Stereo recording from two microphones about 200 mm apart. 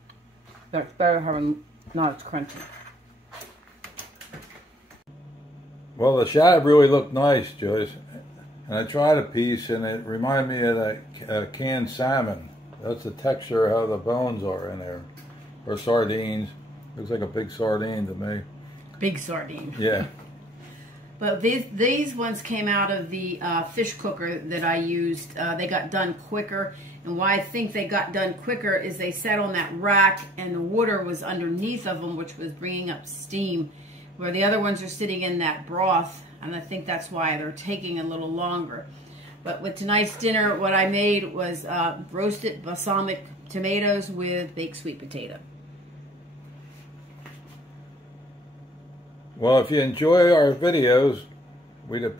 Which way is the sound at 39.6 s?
30° right (ahead or behind).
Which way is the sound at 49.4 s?
20° left (ahead or behind).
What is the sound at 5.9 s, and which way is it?
Speech, 20° left (ahead or behind).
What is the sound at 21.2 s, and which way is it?
A woman's voice, 40° right (ahead or behind).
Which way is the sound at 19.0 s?
40° right (ahead or behind).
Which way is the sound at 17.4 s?
20° left (ahead or behind).